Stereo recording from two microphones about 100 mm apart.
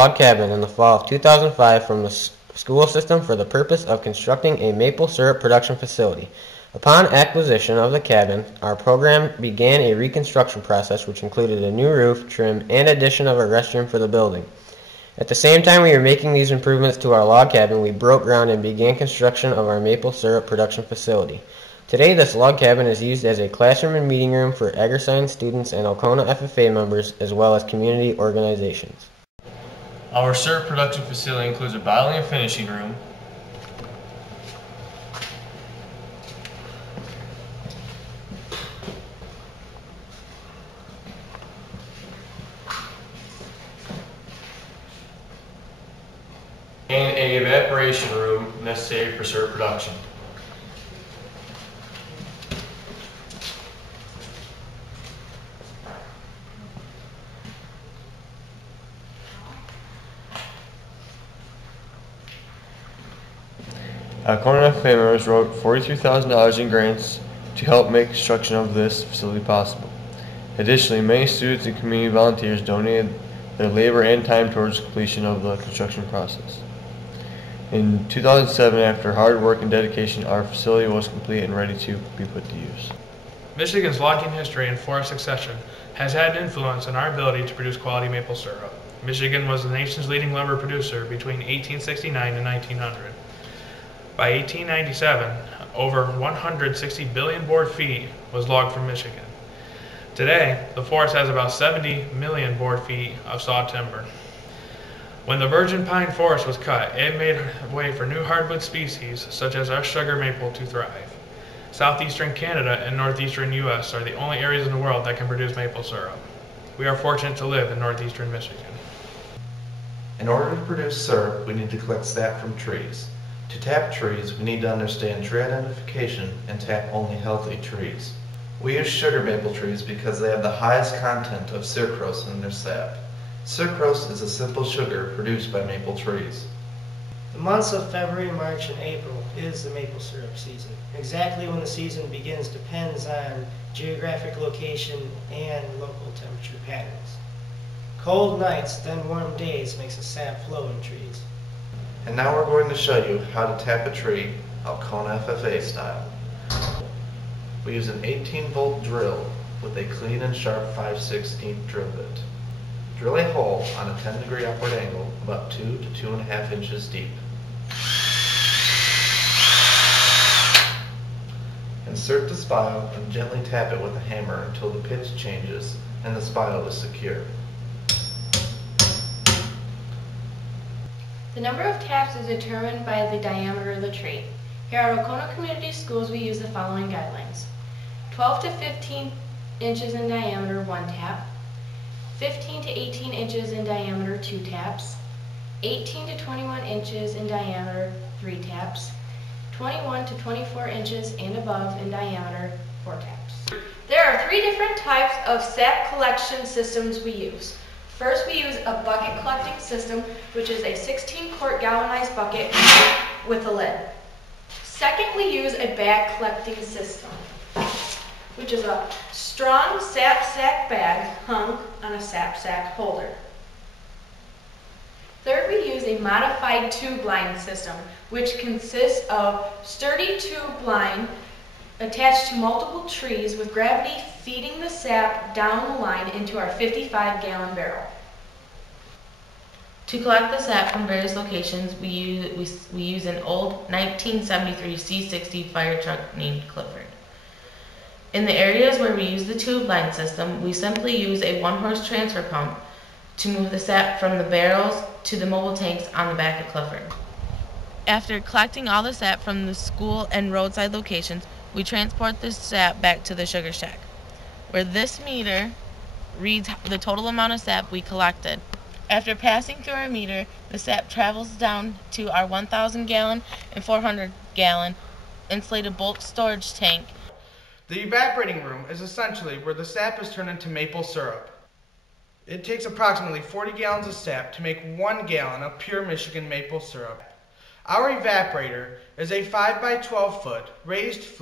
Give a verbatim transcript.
log cabin in the fall of two thousand five from the school system for the purpose of constructing a maple syrup production facility. Upon acquisition of the cabin, our program began a reconstruction process which included a new roof, trim, and addition of a restroom for the building. At the same time we were making these improvements to our log cabin, we broke ground and began construction of our maple syrup production facility. Today, this log cabin is used as a classroom and meeting room for AgriScience students and Alcona F F A members, as well as community organizations. Our syrup production facility includes a bottling and finishing room, and a evaporation room necessary for syrup production. Alcona F F A members wrote forty-three thousand dollars in grants to help make construction of this facility possible. Additionally, many students and community volunteers donated their labor and time towards completion of the construction process. In two thousand seven, after hard work and dedication, our facility was complete and ready to be put to use. Michigan's logging history and forest succession has had an influence on our ability to produce quality maple syrup. Michigan was the nation's leading lumber producer between eighteen sixty-nine and nineteen hundred. By eighteen ninety-seven, over one hundred sixty billion board feet was logged from Michigan. Today, the forest has about seventy million board feet of saw timber. When the virgin pine forest was cut, it made way for new hardwood species such as our sugar maple to thrive. Southeastern Canada and northeastern U S are the only areas in the world that can produce maple syrup. We are fortunate to live in northeastern Michigan. In order to produce syrup, we need to collect sap from trees. To tap trees, we need to understand tree identification and tap only healthy trees. We use sugar maple trees because they have the highest content of sucrose in their sap. Sucrose is a simple sugar produced by maple trees. The months of February, March, and April is the maple syrup season. Exactly when the season begins depends on geographic location and local temperature patterns. Cold nights, then warm days makes the sap flow in trees. And now we're going to show you how to tap a tree, Alcona F F A style. We use an eighteen volt drill with a clean and sharp five sixteenths drill bit. Drill a hole on a ten degree upward angle about two to two and a half inches deep. Insert the spile and gently tap it with a hammer until the pitch changes and the spile is secure. The number of taps is determined by the diameter of the tree. Here at Alcona Community Schools we use the following guidelines. twelve to fifteen inches in diameter, one tap. fifteen to eighteen inches in diameter, two taps. eighteen to twenty-one inches in diameter, three taps. twenty-one to twenty-four inches and above in diameter, four taps. There are three different types of sap collection systems we use. First, we use a bucket collecting system, which is a sixteen quart galvanized bucket with a lid. Second, we use a bag collecting system, which is a strong sap sack bag hung on a sap sack holder. Third, we use a modified tube line system, which consists of sturdy tube line attached to multiple trees with gravity feeding the sap down the line into our fifty-five gallon barrel. To collect the sap from various locations, we use, we, we use an old nineteen seventy-three C sixty fire truck named Clifford. In the areas where we use the tube line system, we simply use a one-horse transfer pump to move the sap from the barrels to the mobile tanks on the back of Clifford. After collecting all the sap from the school and roadside locations, we transport the sap back to the sugar shack, where this meter reads the total amount of sap we collected. After passing through our meter, the sap travels down to our one thousand gallon and four hundred gallon insulated bulk storage tank. The evaporating room is essentially where the sap is turned into maple syrup. It takes approximately forty gallons of sap to make one gallon of pure Michigan maple syrup. Our evaporator is a five by twelve foot raised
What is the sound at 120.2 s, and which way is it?
Speech, centre (ahead or behind).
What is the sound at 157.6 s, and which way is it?
A man's voice, 10° right (ahead or behind).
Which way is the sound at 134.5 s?
5° right (ahead or behind).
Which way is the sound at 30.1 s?
5° right (ahead or behind).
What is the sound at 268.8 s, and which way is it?
Speech, centre (ahead or behind).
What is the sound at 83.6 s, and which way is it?
Speech, 5° right (ahead or behind).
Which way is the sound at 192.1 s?
Centre (ahead or behind).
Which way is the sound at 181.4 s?
Centre (ahead or behind).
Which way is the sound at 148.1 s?
Centre (ahead or behind).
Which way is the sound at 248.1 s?
10° right (ahead or behind).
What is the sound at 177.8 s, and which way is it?
Music, centre (ahead or behind).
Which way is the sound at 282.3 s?
5° left (ahead or behind).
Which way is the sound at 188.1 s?
Centre (ahead or behind).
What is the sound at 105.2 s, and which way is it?
Speech, 5° right (ahead or behind).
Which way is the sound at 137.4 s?
Centre (ahead or behind).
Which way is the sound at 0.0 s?
30° right (ahead or behind).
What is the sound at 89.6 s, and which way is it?
Speech, 5° right (ahead or behind).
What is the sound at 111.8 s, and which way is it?
Speech, centre (ahead or behind).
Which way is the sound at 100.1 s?
Centre (ahead or behind).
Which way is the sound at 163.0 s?
10° right (ahead or behind).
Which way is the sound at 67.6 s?
20° left (ahead or behind).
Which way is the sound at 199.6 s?
Centre (ahead or behind).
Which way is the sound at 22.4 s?
30° right (ahead or behind).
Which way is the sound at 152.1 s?
5° right (ahead or behind).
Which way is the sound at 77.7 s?
20° left (ahead or behind).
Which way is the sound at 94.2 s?
Centre (ahead or behind).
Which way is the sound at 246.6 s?
10° right (ahead or behind).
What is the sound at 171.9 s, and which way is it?
A man's voice, 10° right (ahead or behind).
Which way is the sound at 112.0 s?
Centre (ahead or behind).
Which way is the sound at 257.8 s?
Centre (ahead or behind).